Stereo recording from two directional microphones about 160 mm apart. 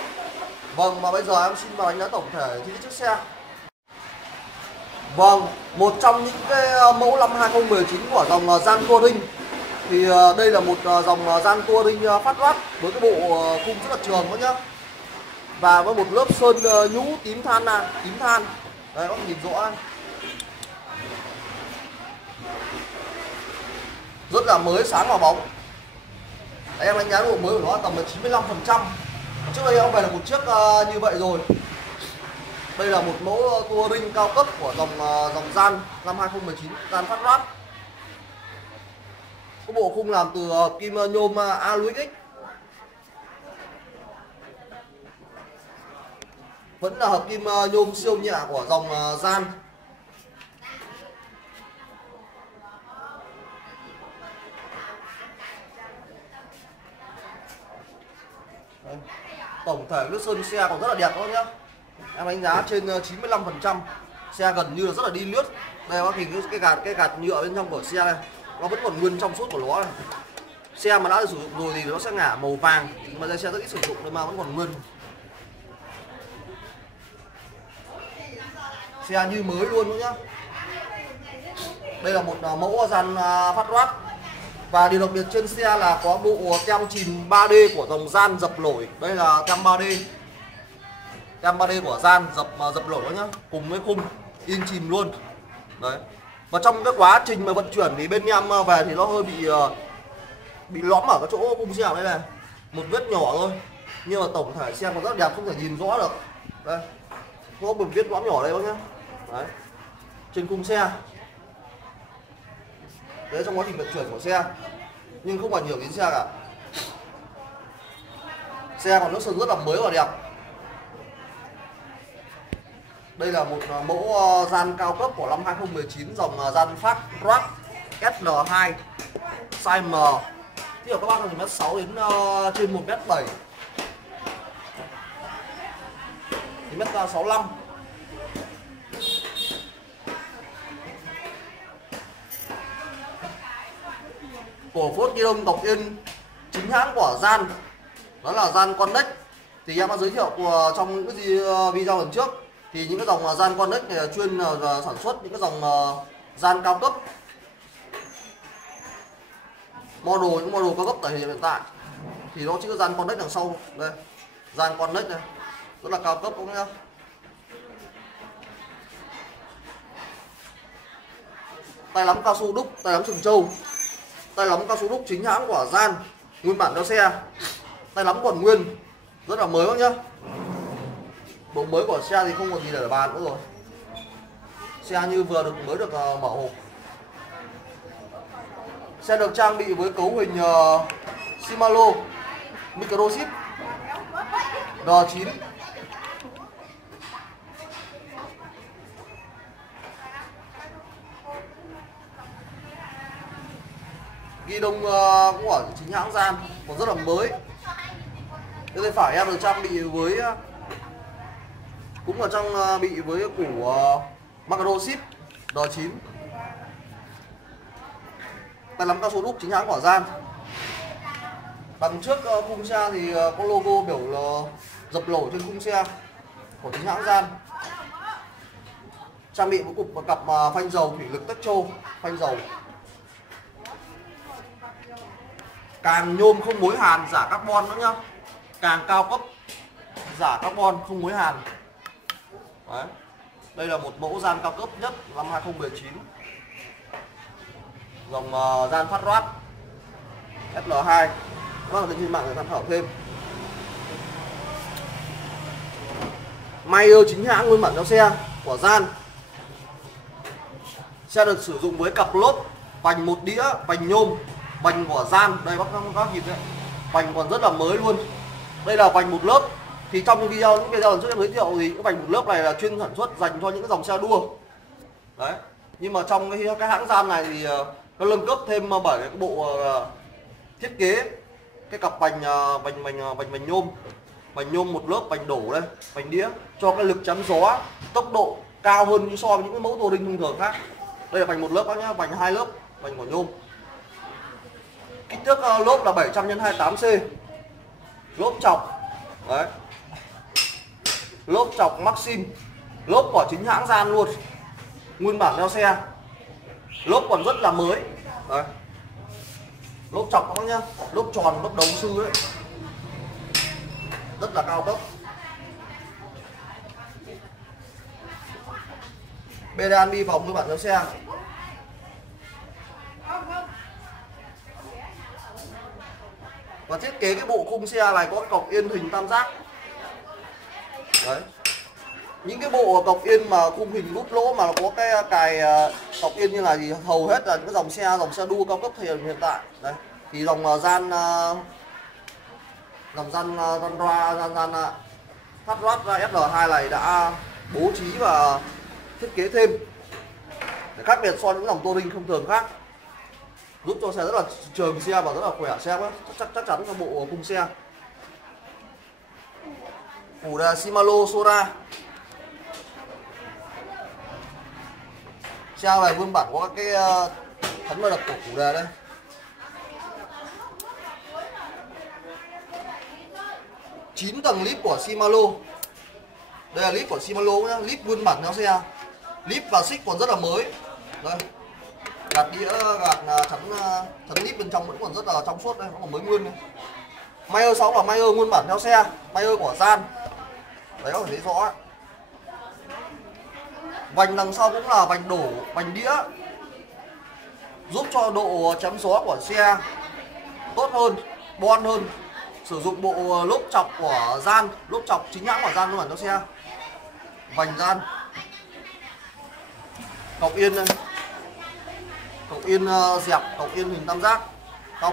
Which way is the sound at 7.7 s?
20° right (ahead or behind).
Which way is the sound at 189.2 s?
Centre (ahead or behind).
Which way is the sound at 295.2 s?
Centre (ahead or behind).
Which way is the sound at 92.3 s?
Centre (ahead or behind).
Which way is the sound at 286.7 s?
Centre (ahead or behind).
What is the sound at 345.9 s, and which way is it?
Speech, centre (ahead or behind).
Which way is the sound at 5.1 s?
20° right (ahead or behind).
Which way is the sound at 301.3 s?
5° right (ahead or behind).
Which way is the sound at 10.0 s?
15° right (ahead or behind).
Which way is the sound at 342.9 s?
15° right (ahead or behind).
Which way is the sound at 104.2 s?
5° left (ahead or behind).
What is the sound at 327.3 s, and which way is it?
Speech, centre (ahead or behind).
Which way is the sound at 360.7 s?
5° left (ahead or behind).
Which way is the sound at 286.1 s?
10° right (ahead or behind).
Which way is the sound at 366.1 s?
Centre (ahead or behind).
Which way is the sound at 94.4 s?
Centre (ahead or behind).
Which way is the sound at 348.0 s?
Centre (ahead or behind).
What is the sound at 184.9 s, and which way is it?
Speech, centre (ahead or behind).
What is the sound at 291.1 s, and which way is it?
A man's voice, centre (ahead or behind).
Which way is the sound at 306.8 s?
Centre (ahead or behind).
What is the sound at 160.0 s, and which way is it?
Speech, 5° left (ahead or behind).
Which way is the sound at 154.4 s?
10° left (ahead or behind).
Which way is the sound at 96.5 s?
Centre (ahead or behind).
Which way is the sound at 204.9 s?
5° left (ahead or behind).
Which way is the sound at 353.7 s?
5° right (ahead or behind).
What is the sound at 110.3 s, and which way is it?
A man's voice, centre (ahead or behind).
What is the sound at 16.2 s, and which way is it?
Speech, 15° right (ahead or behind).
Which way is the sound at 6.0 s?
10° left (ahead or behind).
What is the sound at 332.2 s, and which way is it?
A man's voice, centre (ahead or behind).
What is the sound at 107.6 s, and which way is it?
A man's voice, centre (ahead or behind).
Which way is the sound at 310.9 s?
5° right (ahead or behind).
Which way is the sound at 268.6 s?
Centre (ahead or behind).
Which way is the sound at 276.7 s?
Centre (ahead or behind).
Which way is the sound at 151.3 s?
10° right (ahead or behind).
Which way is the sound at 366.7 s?
15° left (ahead or behind).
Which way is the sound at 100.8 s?
5° left (ahead or behind).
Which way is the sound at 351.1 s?
10° right (ahead or behind).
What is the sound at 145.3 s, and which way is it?
Speech, 10° left (ahead or behind).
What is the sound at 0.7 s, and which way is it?
A man's voice, 20° right (ahead or behind).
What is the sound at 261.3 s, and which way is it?
A man's voice, 5° right (ahead or behind).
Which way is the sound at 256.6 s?
5° left (ahead or behind).